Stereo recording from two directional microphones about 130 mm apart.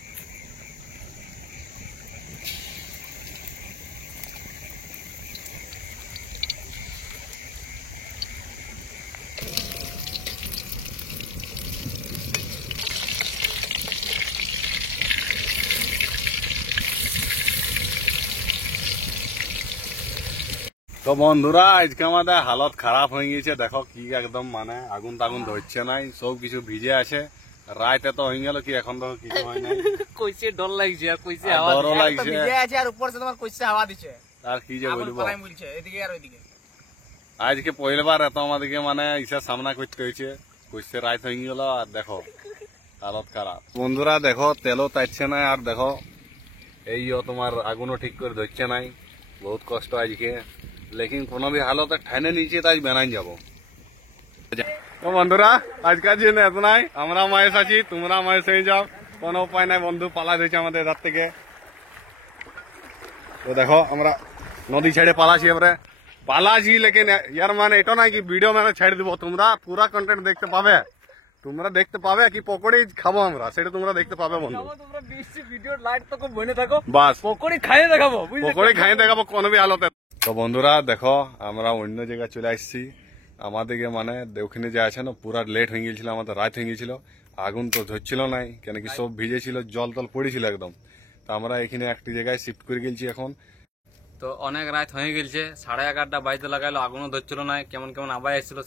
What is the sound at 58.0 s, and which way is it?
Speech, 50° right (ahead or behind).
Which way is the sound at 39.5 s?
15° left (ahead or behind).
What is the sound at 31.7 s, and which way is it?
Speech, 15° left (ahead or behind).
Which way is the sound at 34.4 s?
15° left (ahead or behind).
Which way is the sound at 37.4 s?
10° left (ahead or behind).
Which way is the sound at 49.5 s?
25° right (ahead or behind).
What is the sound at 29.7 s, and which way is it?
Speech, 30° right (ahead or behind).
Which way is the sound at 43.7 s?
5° right (ahead or behind).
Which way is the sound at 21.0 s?
15° left (ahead or behind).